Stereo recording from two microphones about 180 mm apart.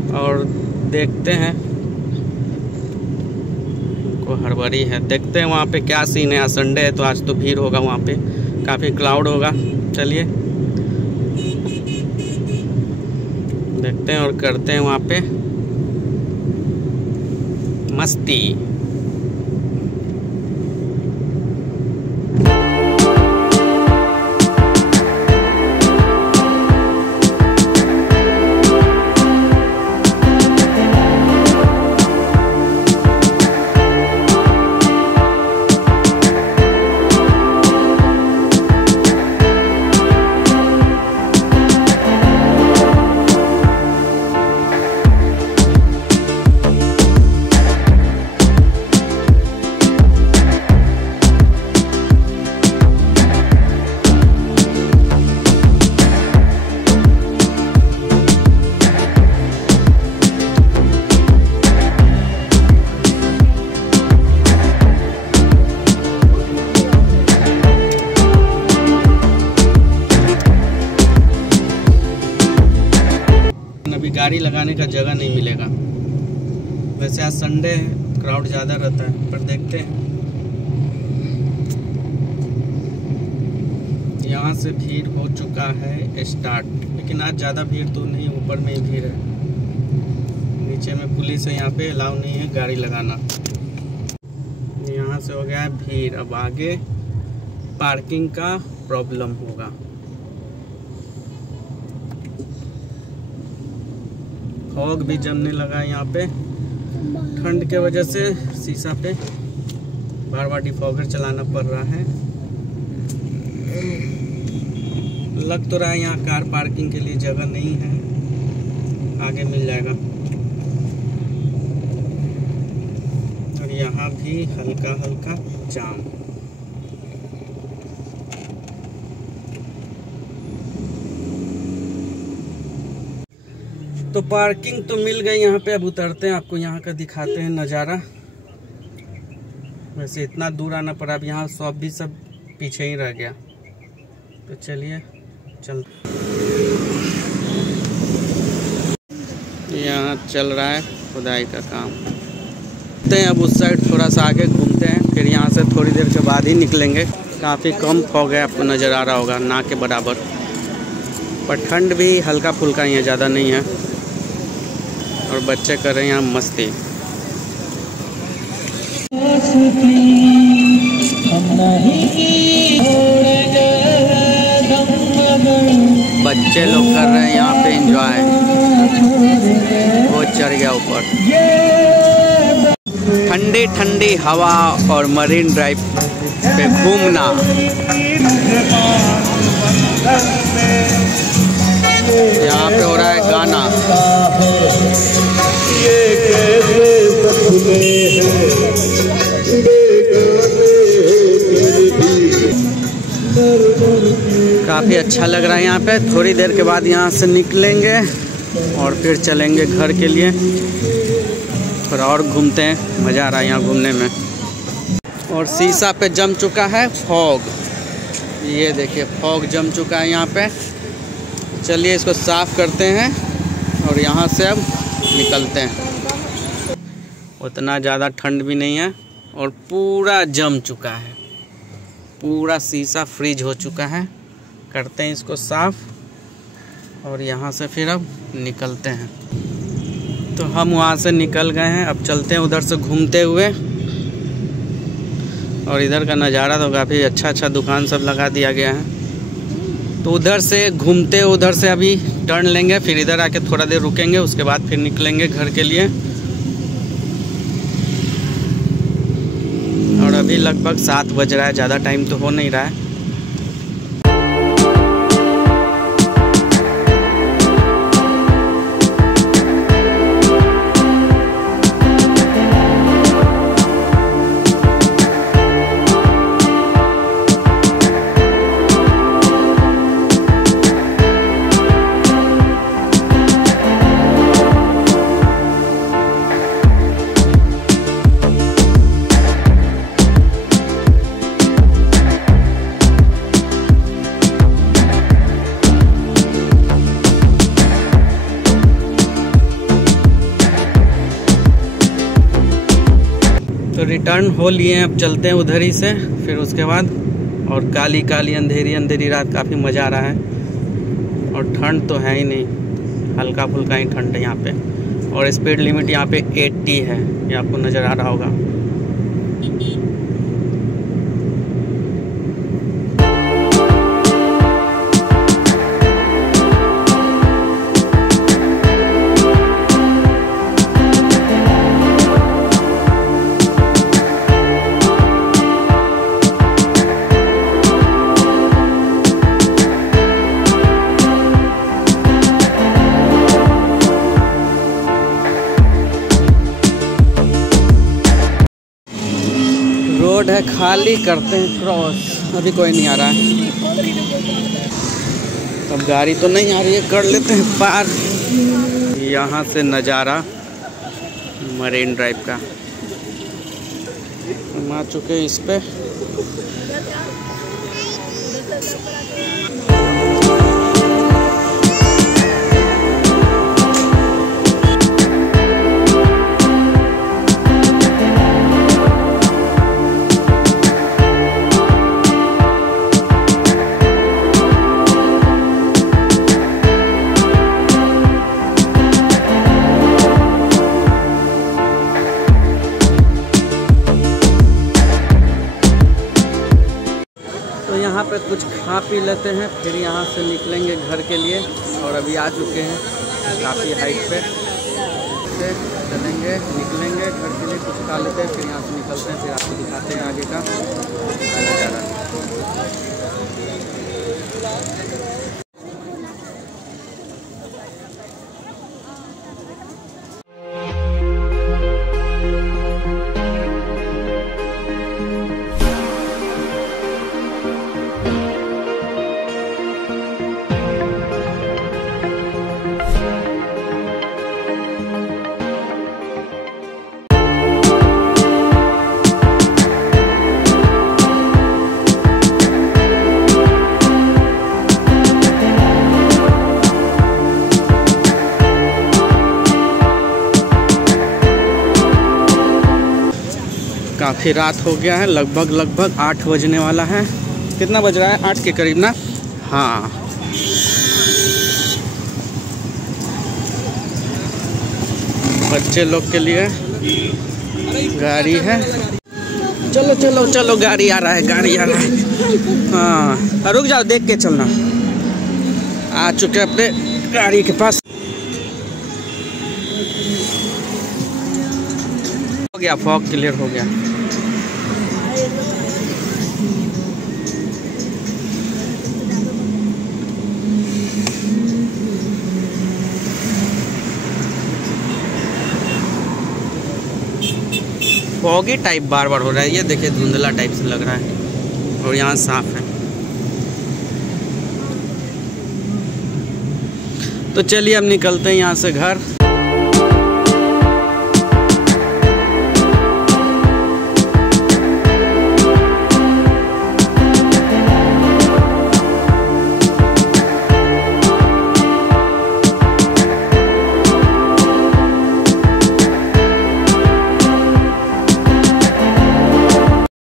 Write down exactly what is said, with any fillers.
और देखते हैं, को हड़बड़ी है, देखते हैं वहाँ पे क्या सीन है। आज संडे है तो आज तो भीड़ होगा वहाँ पे, काफ़ी क्राउड होगा। चलिए देखते हैं और करते हैं वहाँ पे मस्ती। अभी गाड़ी लगाने का जगह नहीं मिलेगा। वैसे आज संडे है, क्राउड ज़्यादा रहता है, पर देखते हैं। यहाँ से भीड़ हो चुका है स्टार्ट, लेकिन आज ज़्यादा भीड़ तो नहीं, ऊपर में ही भीड़ है। नीचे में पुलिस है, यहाँ पे अलाउ नहीं है गाड़ी लगाना। यहाँ से हो गया है भीड़, अब आगे पार्किंग का प्रॉब्लम होगा। फॉग भी जमने लगा है यहाँ पे, ठंड के वजह से शीशा पे बार बार डिफॉगर चलाना पड़ रहा है। लग तो रहा है यहाँ कार पार्किंग के लिए जगह नहीं है, आगे मिल जाएगा। और यहाँ भी हल्का हल्का जाम। तो पार्किंग तो मिल गई यहाँ पे, अब उतरते हैं, आपको यहाँ का दिखाते हैं नज़ारा। वैसे इतना दूर आना पड़ा, अब यहाँ शॉप भी सब पीछे ही रह गया। तो चलिए चल, यहाँ चल रहा है खुदाई का काम। हैं अब उस साइड थोड़ा सा आगे घूमते हैं, फिर यहाँ से थोड़ी देर के बाद ही निकलेंगे। काफ़ी कम फॉग है, आपको नज़र आ रहा होगा, ना के बराबर, पर ठंड भी हल्का फुल्का ही है, ज़्यादा नहीं है। और बच्चे कर रहे हैं यहाँ मस्ती। बच्चे लोग कर रहे हैं यहाँ पे एंजॉय। वो चढ़ गया ऊपर। ठंडी ठंडी हवा और मरीन ड्राइव पे घूमना। यहाँ पे हो रहा है गाना। काफ़ी अच्छा लग रहा है यहाँ पे। थोड़ी देर के बाद यहाँ से निकलेंगे और फिर चलेंगे घर के लिए। थोड़ा और घूमते हैं, मज़ा आ रहा है यहाँ घूमने में। और शीशा पे जम चुका है फॉग, ये देखिए फॉग जम चुका है यहाँ पे। चलिए इसको साफ़ करते हैं और यहाँ से अब निकलते हैं। उतना ज़्यादा ठंड भी नहीं है और पूरा जम चुका है, पूरा शीशा फ्रीज हो चुका है। करते हैं इसको साफ़ और यहाँ से फिर अब निकलते हैं। तो हम वहाँ से निकल गए हैं, अब चलते हैं उधर से घूमते हुए। और इधर का नज़ारा तो काफ़ी अच्छा अच्छा दुकान सब लगा दिया गया है। तो उधर से घूमते उधर से अभी टर्न लेंगे, फिर इधर आके थोड़ा देर रुकेंगे, उसके बाद फिर निकलेंगे घर के लिए। और अभी लगभग सात बज रहा है, ज़्यादा टाइम तो हो नहीं रहा है। तो रिटर्न हो लिए हैं, अब चलते हैं उधर ही से फिर उसके बाद। और काली काली अंधेरी अंधेरी रात, काफ़ी मज़ा आ रहा है। और ठंड तो है ही नहीं, हल्का फुल्का ही ठंड है यहाँ पे। और स्पीड लिमिट यहाँ पे अस्सी है, ये आपको नज़र आ रहा होगा। रोड है खाली, करते हैं क्रॉस। अभी कोई नहीं आ रहा है, अब गाड़ी तो नहीं आ रही है, कर लेते हैं पार। यहाँ से नज़ारा मरीन ड्राइव का। हम आ चुके हैं इस पे। यहाँ पे कुछ खा पी लेते हैं, फिर यहाँ से निकलेंगे घर के लिए। और अभी आ चुके हैं काफ़ी हाइट पे, से चलेंगे निकलेंगे घर के लिए, कुछ खा लेते हैं, फिर यहाँ से निकलते हैं, फिर आपको दिखाते हैं आगे का नज़ारा। काफ़ी रात हो गया है, लगभग लगभग आठ बजने वाला है। कितना बज रहा है? आठ के करीब ना। हाँ, बच्चे लोग के लिए गाड़ी है। चलो चलो चलो, गाड़ी आ रहा है, गाड़ी आ रहा है। हाँ, रुक जाओ, देख के चलना। आ चुके अपने गाड़ी के पास। हो गया, फॉग क्लियर हो गया। फॉगी टाइप बार बार हो रहा है, ये देखिए धुंधला टाइप से लग रहा है। और यहाँ साफ है। तो चलिए अब निकलते हैं यहाँ से घर।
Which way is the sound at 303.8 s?
10° left (ahead or behind).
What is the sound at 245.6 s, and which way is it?
Speech, 5° left (ahead or behind).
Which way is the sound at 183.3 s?
Centre (ahead or behind).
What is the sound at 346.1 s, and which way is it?
Music, centre (ahead or behind).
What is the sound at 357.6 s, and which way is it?
Speech, centre (ahead or behind).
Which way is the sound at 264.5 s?
Centre (ahead or behind).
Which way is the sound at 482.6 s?
5° left (ahead or behind).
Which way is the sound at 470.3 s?
Centre (ahead or behind).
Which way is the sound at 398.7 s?
10° left (ahead or behind).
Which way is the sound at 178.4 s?
55° left (ahead or behind).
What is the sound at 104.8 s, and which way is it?
Speech, 60° right (ahead or behind).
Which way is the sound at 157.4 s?
25° left (ahead or behind).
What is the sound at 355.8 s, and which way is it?
Speech, 5° left (ahead or behind).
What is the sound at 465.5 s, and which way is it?
Speech, 5° left (ahead or behind).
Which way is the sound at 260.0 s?
10° left (ahead or behind).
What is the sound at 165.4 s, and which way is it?
Speech, 5° left (ahead or behind).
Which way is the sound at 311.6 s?
15° left (ahead or behind).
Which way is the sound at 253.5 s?
5° left (ahead or behind).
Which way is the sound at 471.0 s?
10° left (ahead or behind).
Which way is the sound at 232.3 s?
5° right (ahead or behind).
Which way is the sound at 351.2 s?
15° left (ahead or behind).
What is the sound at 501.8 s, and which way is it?
Speech, centre (ahead or behind).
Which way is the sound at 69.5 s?
Centre (ahead or behind).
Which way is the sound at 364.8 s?
5° right (ahead or behind).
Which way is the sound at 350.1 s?
15° right (ahead or behind).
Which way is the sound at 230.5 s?
5° right (ahead or behind).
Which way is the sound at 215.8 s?
Centre (ahead or behind).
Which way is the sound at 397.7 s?
10° left (ahead or behind).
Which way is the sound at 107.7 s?
55° right (ahead or behind).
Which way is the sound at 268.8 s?
Centre (ahead or behind).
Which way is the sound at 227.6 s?
5° left (ahead or behind).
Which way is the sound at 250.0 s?
10° left (ahead or behind).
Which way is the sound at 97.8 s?
55° right (ahead or behind).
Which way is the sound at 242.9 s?
Centre (ahead or behind).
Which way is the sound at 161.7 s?
15° left (ahead or behind).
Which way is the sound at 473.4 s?
30° left (ahead or behind).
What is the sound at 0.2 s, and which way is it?
Speech, 10° left (ahead or behind).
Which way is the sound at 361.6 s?
5° left (ahead or behind).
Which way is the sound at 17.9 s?
5° left (ahead or behind).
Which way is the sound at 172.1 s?
40° left (ahead or behind).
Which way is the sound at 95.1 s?
50° right (ahead or behind).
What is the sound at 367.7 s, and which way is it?
Music, 40° right (ahead or behind).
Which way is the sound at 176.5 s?
5° left (ahead or behind).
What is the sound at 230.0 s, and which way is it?
Speech, 5° right (ahead or behind).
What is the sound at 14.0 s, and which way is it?
Speech, 10° left (ahead or behind).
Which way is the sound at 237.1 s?
20° left (ahead or behind).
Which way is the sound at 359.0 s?
10° left (ahead or behind).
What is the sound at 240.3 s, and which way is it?
Speech, 5° left (ahead or behind).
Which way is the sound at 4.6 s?
5° left (ahead or behind).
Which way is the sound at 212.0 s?
10° left (ahead or behind).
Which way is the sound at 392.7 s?
Centre (ahead or behind).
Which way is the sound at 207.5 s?
15° left (ahead or behind).